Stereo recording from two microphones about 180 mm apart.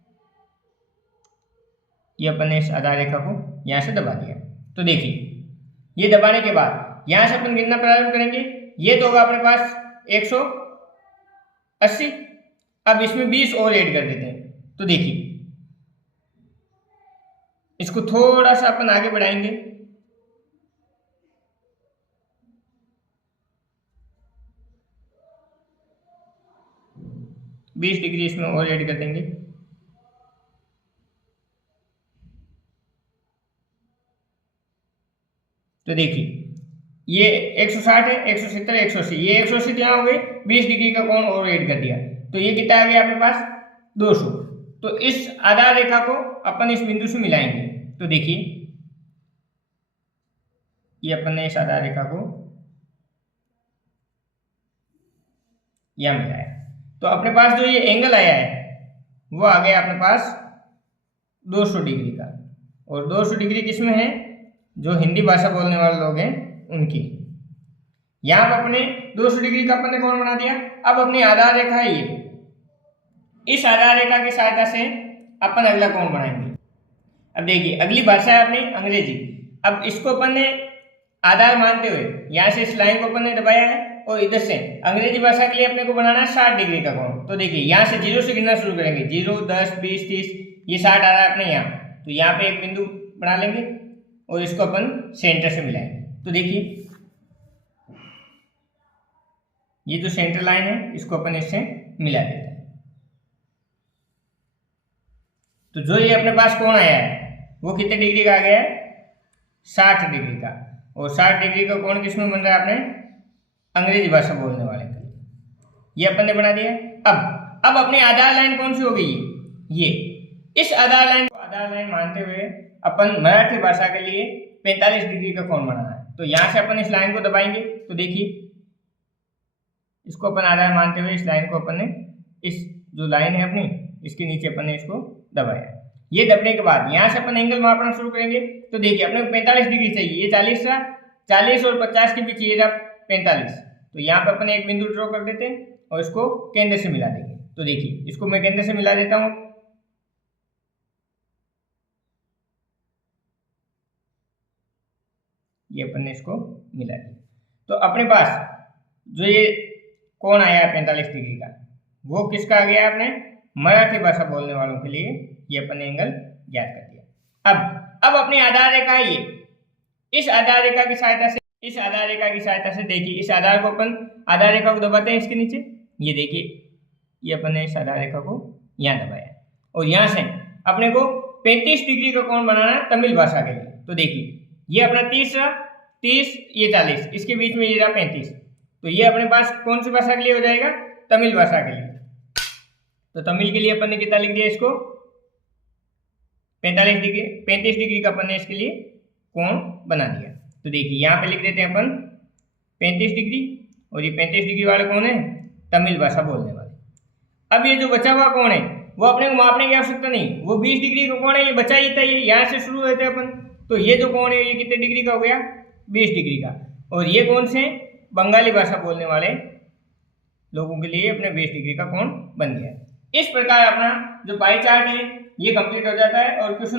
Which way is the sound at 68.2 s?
30° right (ahead or behind).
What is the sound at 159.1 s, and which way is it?
A man's voice, 30° right (ahead or behind).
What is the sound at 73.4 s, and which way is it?
A woman's voice, 30° right (ahead or behind).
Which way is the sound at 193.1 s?
40° right (ahead or behind).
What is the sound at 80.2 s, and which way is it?
A man's voice, 30° right (ahead or behind).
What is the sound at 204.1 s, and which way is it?
A man's voice, 40° right (ahead or behind).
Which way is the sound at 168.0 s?
30° right (ahead or behind).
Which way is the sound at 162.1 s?
30° right (ahead or behind).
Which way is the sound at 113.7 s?
30° right (ahead or behind).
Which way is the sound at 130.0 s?
25° right (ahead or behind).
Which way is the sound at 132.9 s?
25° right (ahead or behind).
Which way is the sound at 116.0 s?
30° right (ahead or behind).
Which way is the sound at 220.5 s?
35° right (ahead or behind).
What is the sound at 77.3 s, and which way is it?
A woman's voice, 30° right (ahead or behind).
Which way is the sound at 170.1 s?
25° right (ahead or behind).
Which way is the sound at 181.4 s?
35° right (ahead or behind).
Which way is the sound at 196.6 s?
40° right (ahead or behind).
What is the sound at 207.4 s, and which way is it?
A man's voice, 40° right (ahead or behind).